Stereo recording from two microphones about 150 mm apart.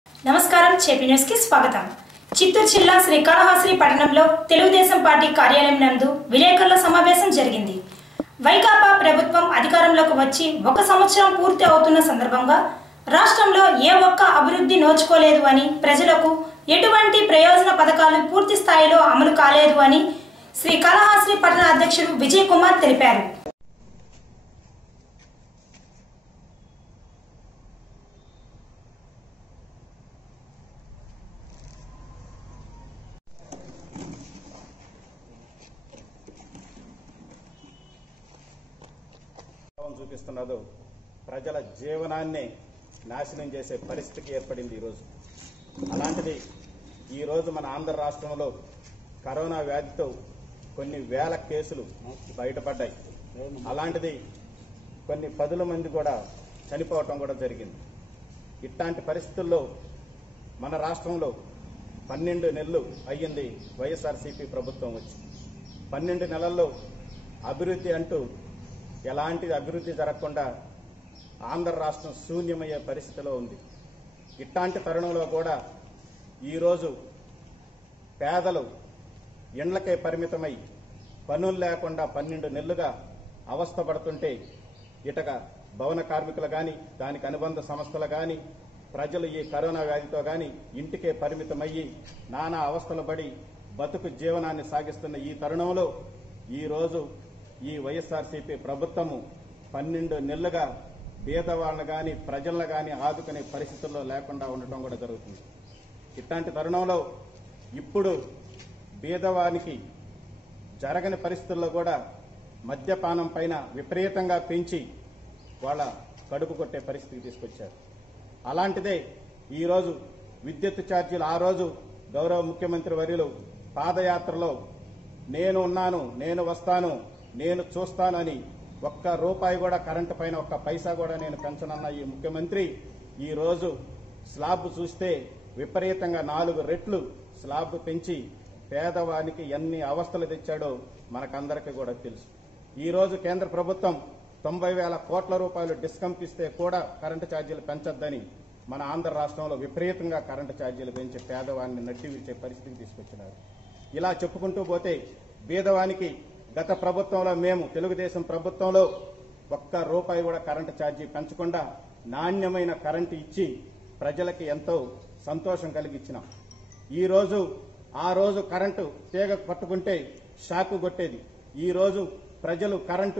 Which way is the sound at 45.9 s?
10° right (ahead or behind).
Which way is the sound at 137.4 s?
5° right (ahead or behind).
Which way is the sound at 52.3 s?
Centre (ahead or behind).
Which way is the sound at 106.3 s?
5° right (ahead or behind).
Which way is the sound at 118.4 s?
5° right (ahead or behind).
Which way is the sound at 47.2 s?
10° left (ahead or behind).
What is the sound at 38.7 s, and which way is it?
Walk, 40° right (ahead or behind).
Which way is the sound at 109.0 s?
10° right (ahead or behind).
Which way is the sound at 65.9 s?
5° right (ahead or behind).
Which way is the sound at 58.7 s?
5° right (ahead or behind).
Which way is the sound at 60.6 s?
Centre (ahead or behind).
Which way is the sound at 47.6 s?
Centre (ahead or behind).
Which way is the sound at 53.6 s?
Centre (ahead or behind).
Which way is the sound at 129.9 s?
5° right (ahead or behind).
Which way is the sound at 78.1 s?
Centre (ahead or behind).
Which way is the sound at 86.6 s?
5° right (ahead or behind).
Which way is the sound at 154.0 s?
5° right (ahead or behind).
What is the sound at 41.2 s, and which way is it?
A woman's voice, 5° right (ahead or behind).